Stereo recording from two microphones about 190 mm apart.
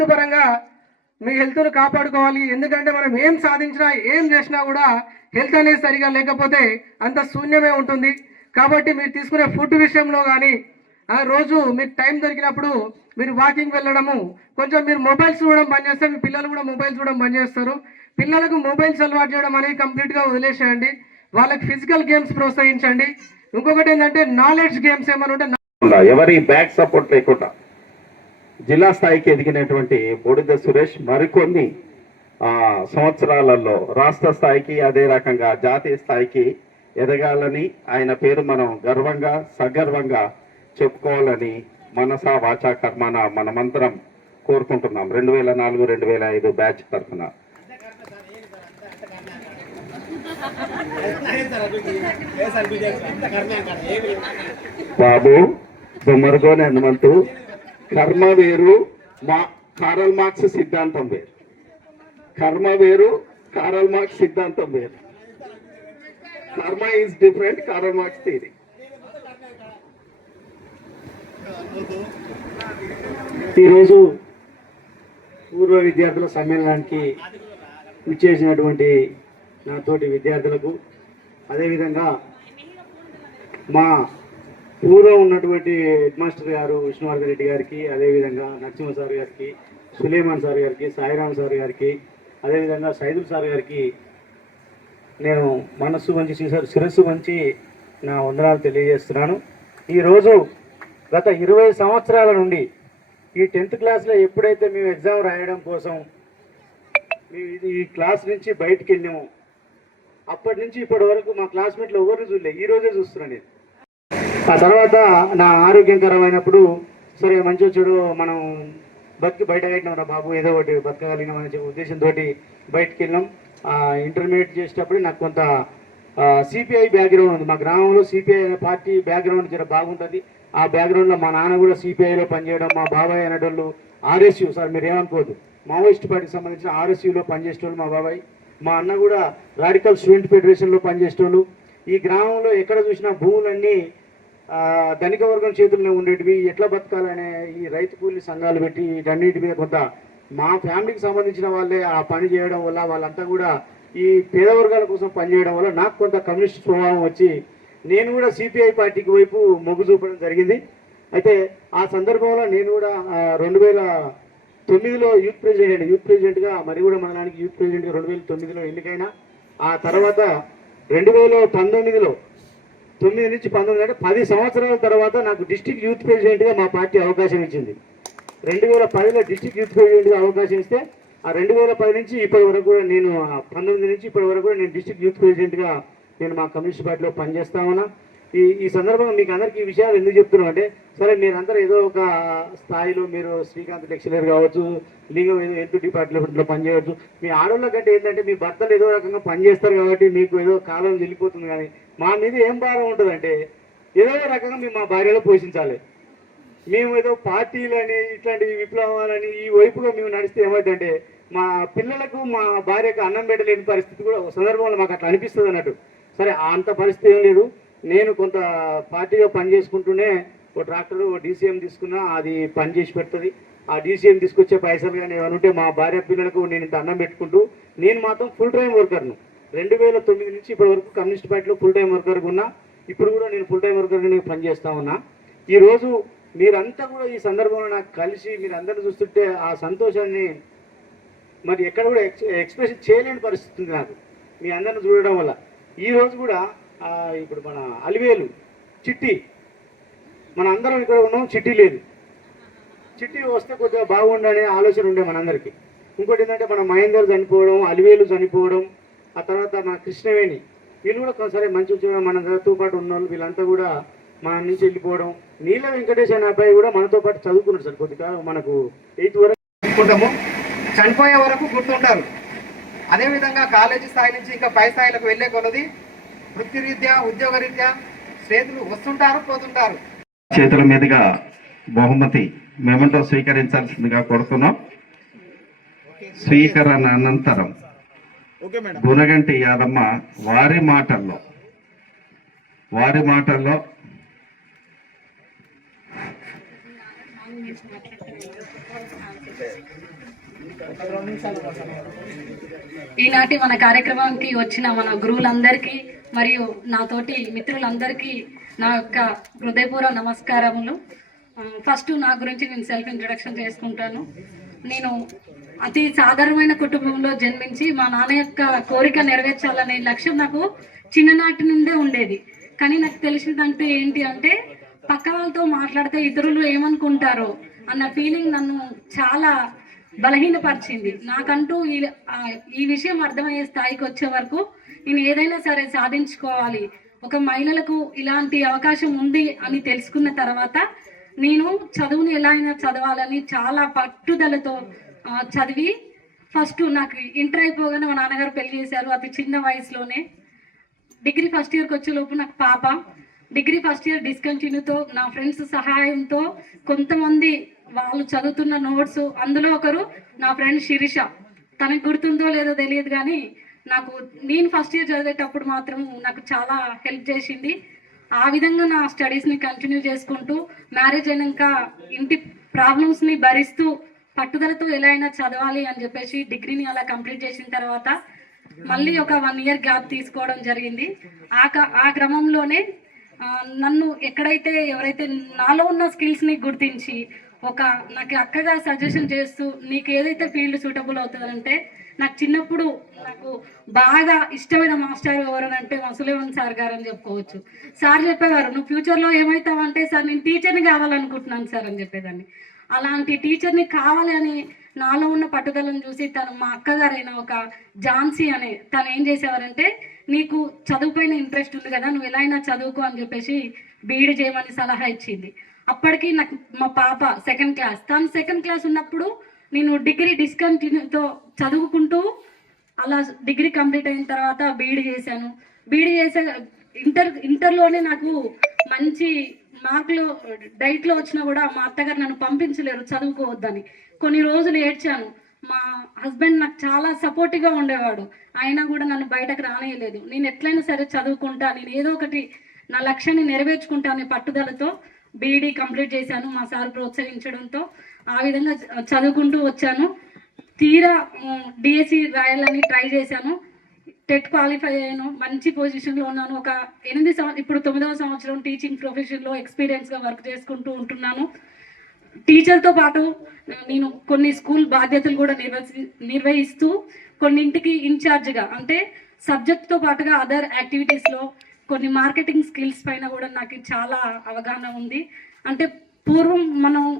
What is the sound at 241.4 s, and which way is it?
A man's voice, 55° left (ahead or behind).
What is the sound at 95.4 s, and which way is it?
A man's voice, 55° left (ahead or behind).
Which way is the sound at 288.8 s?
50° left (ahead or behind).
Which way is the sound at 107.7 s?
55° left (ahead or behind).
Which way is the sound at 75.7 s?
55° left (ahead or behind).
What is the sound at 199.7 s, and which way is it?
A man's voice, 50° left (ahead or behind).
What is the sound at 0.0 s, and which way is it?
A woman's voice, 50° left (ahead or behind).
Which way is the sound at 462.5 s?
55° left (ahead or behind).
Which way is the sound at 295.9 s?
60° left (ahead or behind).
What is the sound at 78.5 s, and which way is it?
A man's voice, 50° left (ahead or behind).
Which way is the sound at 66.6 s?
55° left (ahead or behind).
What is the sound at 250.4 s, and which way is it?
A man's voice, 55° left (ahead or behind).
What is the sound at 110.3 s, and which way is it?
A man's voice, 55° left (ahead or behind).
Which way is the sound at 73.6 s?
50° left (ahead or behind).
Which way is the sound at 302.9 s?
55° left (ahead or behind).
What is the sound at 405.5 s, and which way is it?
Speech, 55° left (ahead or behind).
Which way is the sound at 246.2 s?
50° left (ahead or behind).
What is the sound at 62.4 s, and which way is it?
A man's voice, 50° left (ahead or behind).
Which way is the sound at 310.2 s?
55° left (ahead or behind).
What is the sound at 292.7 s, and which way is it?
A man's voice, 55° left (ahead or behind).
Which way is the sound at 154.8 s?
55° left (ahead or behind).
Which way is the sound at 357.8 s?
50° left (ahead or behind).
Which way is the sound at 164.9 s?
50° left (ahead or behind).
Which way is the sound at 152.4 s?
45° left (ahead or behind).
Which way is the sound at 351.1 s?
60° left (ahead or behind).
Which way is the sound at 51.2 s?
40° left (ahead or behind).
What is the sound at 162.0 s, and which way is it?
A man's voice, 35° left (ahead or behind).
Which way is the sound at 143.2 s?
50° left (ahead or behind).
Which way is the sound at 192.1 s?
60° left (ahead or behind).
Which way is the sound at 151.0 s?
55° left (ahead or behind).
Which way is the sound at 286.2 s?
50° left (ahead or behind).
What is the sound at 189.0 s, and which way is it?
A man's voice, 40° left (ahead or behind).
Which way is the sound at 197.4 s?
30° left (ahead or behind).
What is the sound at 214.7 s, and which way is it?
A man's voice, 55° left (ahead or behind).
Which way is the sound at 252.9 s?
55° left (ahead or behind).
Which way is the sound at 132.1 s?
50° left (ahead or behind).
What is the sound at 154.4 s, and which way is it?
A man's voice, 35° left (ahead or behind).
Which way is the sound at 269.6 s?
55° left (ahead or behind).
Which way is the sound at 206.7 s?
55° left (ahead or behind).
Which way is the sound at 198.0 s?
50° left (ahead or behind).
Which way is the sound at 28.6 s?
50° left (ahead or behind).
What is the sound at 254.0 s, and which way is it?
A man's voice, 40° left (ahead or behind).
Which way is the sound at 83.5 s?
55° left (ahead or behind).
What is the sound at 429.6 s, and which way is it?
A woman's voice, 60° left (ahead or behind).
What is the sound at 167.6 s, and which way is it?
A man's voice, 45° left (ahead or behind).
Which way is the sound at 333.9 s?
55° left (ahead or behind).